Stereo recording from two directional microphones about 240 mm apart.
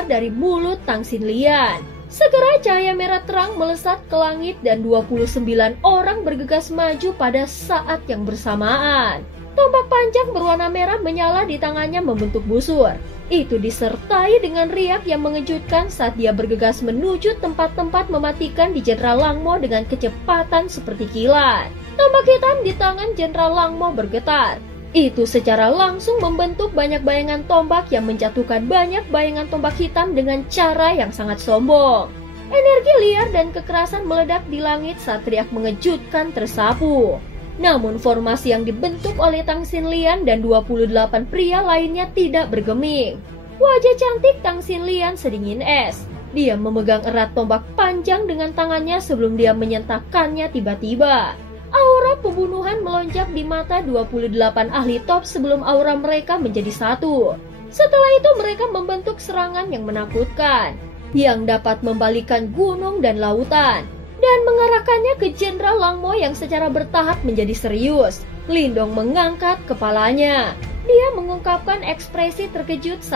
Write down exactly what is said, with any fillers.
dari mulut Tang Xinlian. Segera cahaya merah terang melesat ke langit dan dua puluh sembilan orang bergegas maju pada saat yang bersamaan. Tombak panjang berwarna merah menyala di tangannya membentuk busur. Itu disertai dengan riak yang mengejutkan saat dia bergegas menuju tempat-tempat mematikan di Jenderal Lang Mo dengan kecepatan seperti kilat. Tombak hitam di tangan Jenderal Lang Mo bergetar. Itu secara langsung membentuk banyak bayangan tombak yang menjatuhkan banyak bayangan tombak hitam dengan cara yang sangat sombong. Energi liar dan kekerasan meledak di langit saat teriak mengejutkan tersapu. Namun formasi yang dibentuk oleh Tang Xinlian dan dua puluh delapan pria lainnya tidak bergeming. Wajah cantik Tang Xinlian sedingin es. Dia memegang erat tombak panjang dengan tangannya sebelum dia menyentakkannya tiba-tiba. Aura pembunuhan melonjak di mata dua puluh delapan ahli top sebelum aura mereka menjadi satu. Setelah itu mereka membentuk serangan yang menakutkan, yang dapat membalikkan gunung dan lautan, dan mengarahkannya ke Jenderal Lang Mo yang secara bertahap menjadi serius. Lindong mengangkat kepalanya. Dia mengungkapkan ekspresi terkejut saat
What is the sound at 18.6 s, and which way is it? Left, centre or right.
A woman's voice, right.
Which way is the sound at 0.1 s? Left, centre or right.
Right.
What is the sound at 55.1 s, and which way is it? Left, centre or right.
A woman's voice, right.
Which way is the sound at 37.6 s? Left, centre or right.
Right.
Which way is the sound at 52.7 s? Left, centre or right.
Right.